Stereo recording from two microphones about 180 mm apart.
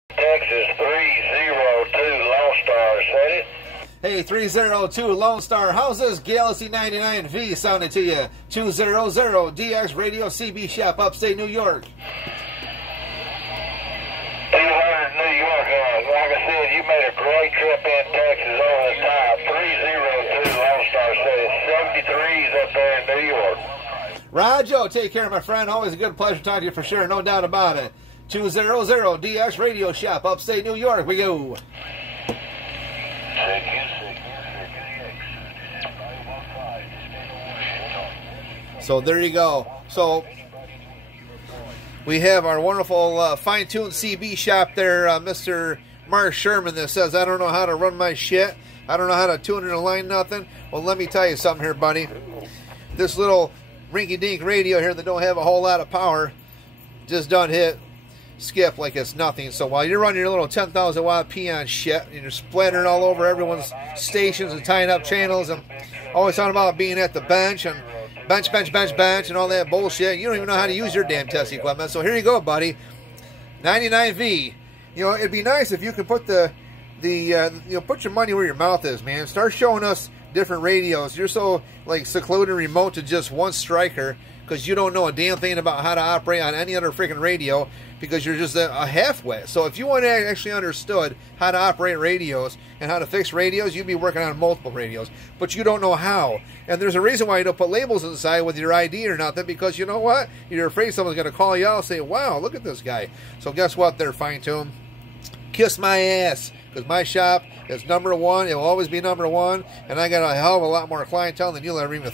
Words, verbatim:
Texas three zero two Lone Star, set it. Hey, three zero two Lone Star, how's this Galaxy ninety-nine V sounding to you? two zero zero D X Radio C B Shop, upstate New York. two hundred New York, uh, like I said, you made a great trip in Texas over the top. three zero two Lone Star, set it. seventy-threes up there in New York. Roger, take care, my friend. Always a good pleasure talking to you for sure, no doubt about it. two zero zero D X Radio Shop, upstate New York, we go. So there you go. So we have our wonderful uh, fine-tuned C B shop there, uh, Mister Mark Sherman, that says, I don't know how to run my shit. I don't know how to tune in a line, nothing. Well, let me tell you something here, buddy. This little rinky-dink radio here that don't have a whole lot of power just done hit skip like it's nothing. So while you're running your little ten thousand watt peon shit and you're splattering all over everyone's stations and tying up channels and always talking about being at the bench and bench, bench, bench, bench and all that bullshit, you don't even know how to use your damn test equipment. So here you go, buddy. ninety-nine V. You know, it'd be nice if you could put the the uh, you know, put your money where your mouth is, man. Start showing us different radios. You're so like secluded, remote to just one striker because you don't know a damn thing about how to operate on any other freaking radio because you're just a, a halfway. So if you want to actually understood how to operate radios and how to fix radios, you'd be working on multiple radios, but you don't know how. And there's a reason why you don't put labels inside with your I D or nothing, because you know what? You're afraid someone's going to call you out and say, wow, look at this guy. So guess what? They're fine-tuned. Kiss my ass, because my shop is number one. It will always be number one, and I got a hell of a lot more clientele than you'll ever even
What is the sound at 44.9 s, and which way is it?
Speech, centre (ahead or behind).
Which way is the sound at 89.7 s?
5° left (ahead or behind).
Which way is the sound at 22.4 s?
10° right (ahead or behind).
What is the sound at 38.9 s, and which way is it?
Speech, 25° right (ahead or behind).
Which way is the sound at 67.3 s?
Centre (ahead or behind).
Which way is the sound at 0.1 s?
10° right (ahead or behind).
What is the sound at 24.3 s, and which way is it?
A man's voice, 30° right (ahead or behind).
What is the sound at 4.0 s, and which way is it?
A man's voice, 35° right (ahead or behind).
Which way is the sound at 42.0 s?
5° left (ahead or behind).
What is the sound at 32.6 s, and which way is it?
Radio, 10° right (ahead or behind).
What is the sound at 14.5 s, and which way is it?
Speech, 10° right (ahead or behind).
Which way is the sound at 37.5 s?
10° right (ahead or behind).